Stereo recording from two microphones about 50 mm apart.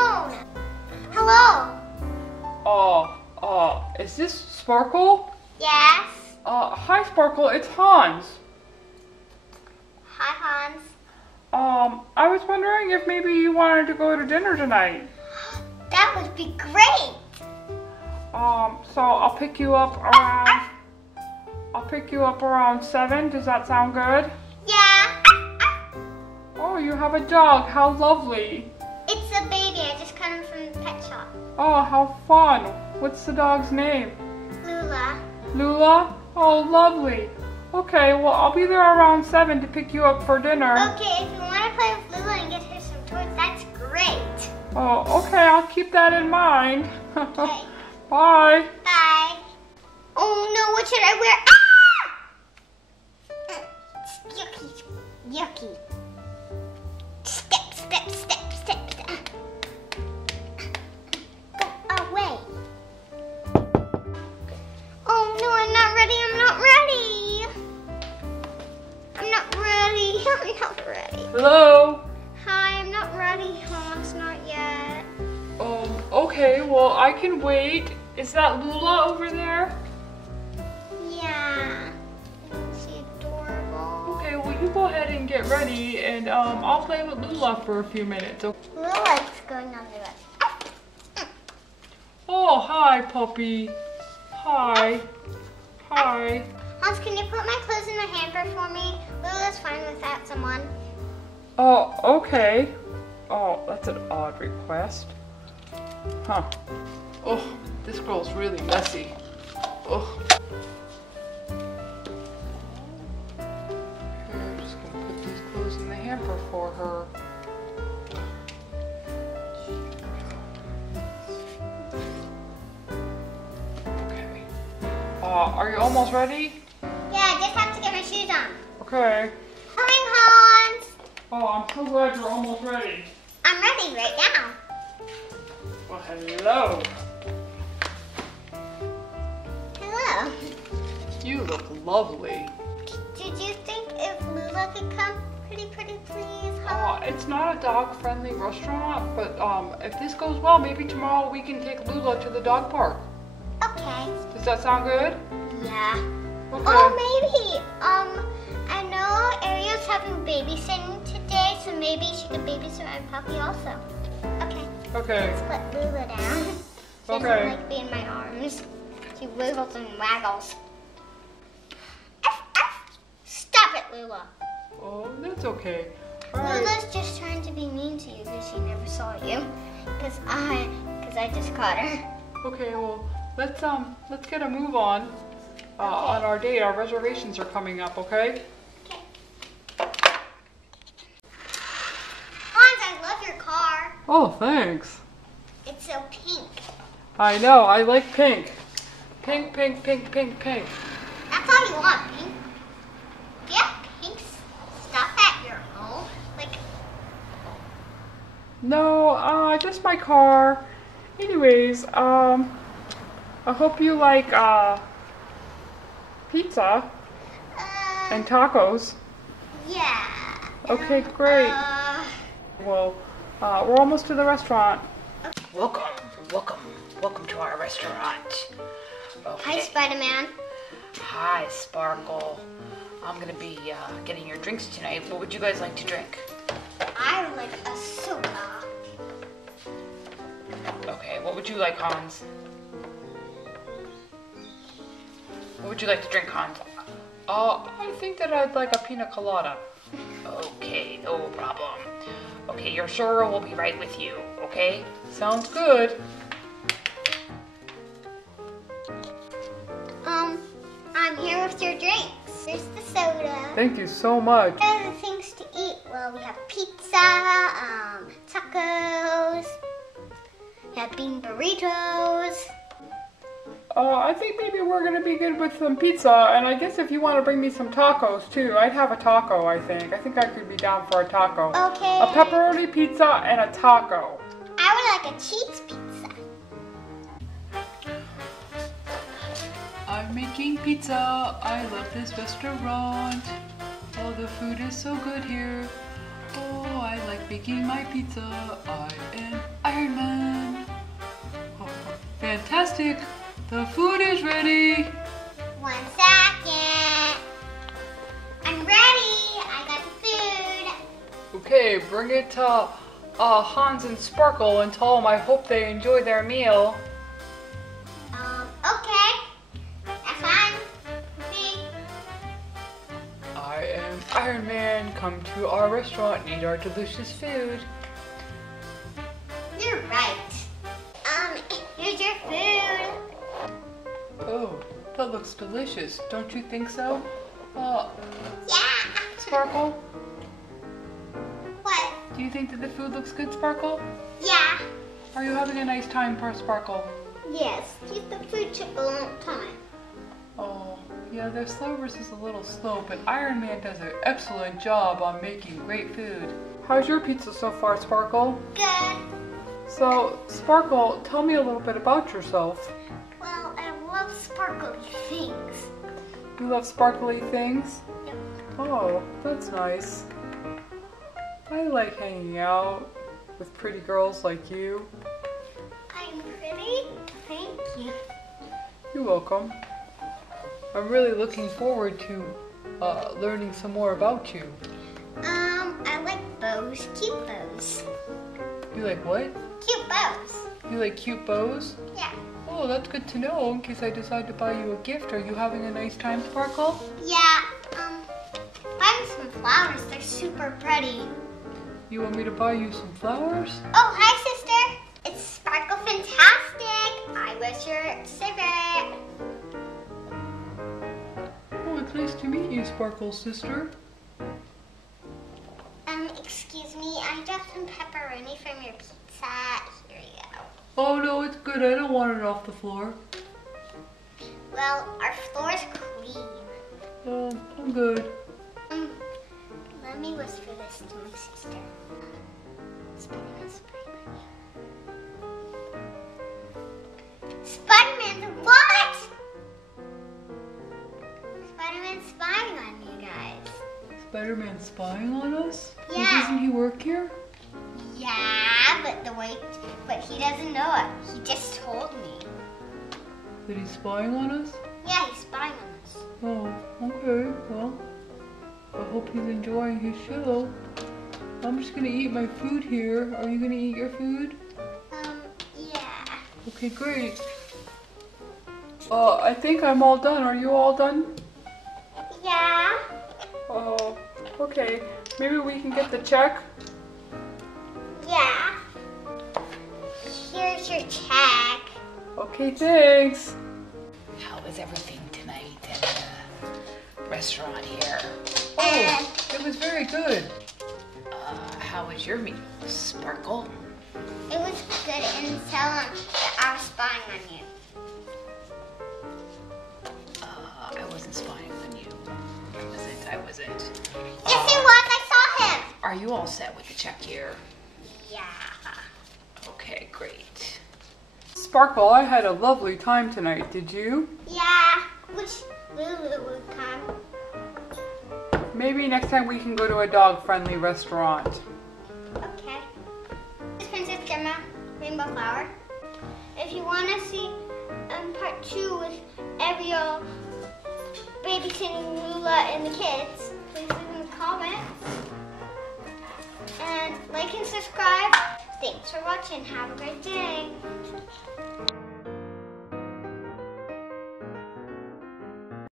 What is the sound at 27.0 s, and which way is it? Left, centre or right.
Speech, left.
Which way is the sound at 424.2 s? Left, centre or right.
Centre.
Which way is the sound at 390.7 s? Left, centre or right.
Centre.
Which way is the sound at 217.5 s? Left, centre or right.
Centre.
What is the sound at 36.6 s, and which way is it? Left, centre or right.
Speech, left.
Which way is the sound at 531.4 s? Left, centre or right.
Centre.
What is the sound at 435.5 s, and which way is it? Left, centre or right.
Music, centre.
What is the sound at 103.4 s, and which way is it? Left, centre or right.
Speech, left.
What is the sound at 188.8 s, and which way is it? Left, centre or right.
Tick-tock, centre.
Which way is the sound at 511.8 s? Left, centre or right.
Left.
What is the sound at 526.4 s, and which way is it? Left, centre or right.
A child's voice, centre.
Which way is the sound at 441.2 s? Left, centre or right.
Centre.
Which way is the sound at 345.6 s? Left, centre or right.
Centre.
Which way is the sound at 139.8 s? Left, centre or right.
Centre.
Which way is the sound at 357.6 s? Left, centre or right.
Left.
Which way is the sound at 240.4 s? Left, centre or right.
Centre.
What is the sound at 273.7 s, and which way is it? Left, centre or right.
A woman's voice, left.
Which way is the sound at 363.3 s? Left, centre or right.
Left.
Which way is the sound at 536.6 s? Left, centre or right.
Centre.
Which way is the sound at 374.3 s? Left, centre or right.
Left.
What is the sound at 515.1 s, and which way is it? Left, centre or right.
Music, centre.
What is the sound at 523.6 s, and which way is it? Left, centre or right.
Music, centre.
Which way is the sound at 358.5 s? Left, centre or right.
Left.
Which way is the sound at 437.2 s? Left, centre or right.
Centre.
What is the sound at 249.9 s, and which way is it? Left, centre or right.
Music, centre.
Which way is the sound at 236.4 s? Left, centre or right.
Centre.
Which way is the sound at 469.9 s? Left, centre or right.
Left.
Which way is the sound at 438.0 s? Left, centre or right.
Centre.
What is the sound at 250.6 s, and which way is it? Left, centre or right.
Speech, centre.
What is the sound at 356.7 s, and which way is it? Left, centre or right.
Speech, left.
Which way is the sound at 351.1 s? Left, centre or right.
Centre.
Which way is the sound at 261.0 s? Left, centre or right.
Centre.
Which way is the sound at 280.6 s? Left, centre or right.
Centre.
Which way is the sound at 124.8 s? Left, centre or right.
Centre.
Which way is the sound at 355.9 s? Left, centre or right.
Centre.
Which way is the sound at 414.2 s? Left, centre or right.
Centre.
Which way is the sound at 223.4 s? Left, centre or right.
Left.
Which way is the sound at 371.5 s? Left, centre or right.
Left.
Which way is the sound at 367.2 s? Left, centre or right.
Left.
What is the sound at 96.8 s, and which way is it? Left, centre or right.
A child's voice, centre.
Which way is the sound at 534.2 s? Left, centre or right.
Centre.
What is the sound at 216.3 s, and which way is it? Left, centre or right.
A woman's voice, left.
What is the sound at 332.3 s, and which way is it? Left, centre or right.
Meow, left.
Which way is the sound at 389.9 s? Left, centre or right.
Left.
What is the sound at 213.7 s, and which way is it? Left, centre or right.
A woman's voice, left.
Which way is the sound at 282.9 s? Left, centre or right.
Left.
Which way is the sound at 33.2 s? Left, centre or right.
Left.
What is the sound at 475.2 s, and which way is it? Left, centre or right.
A woman's voice, left.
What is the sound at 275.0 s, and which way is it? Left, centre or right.
A woman's voice, left.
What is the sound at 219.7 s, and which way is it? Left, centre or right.
A child's voice, centre.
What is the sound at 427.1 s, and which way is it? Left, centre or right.
Music, centre.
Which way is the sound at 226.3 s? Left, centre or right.
Centre.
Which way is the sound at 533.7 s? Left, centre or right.
Centre.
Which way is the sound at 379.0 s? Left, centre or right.
Left.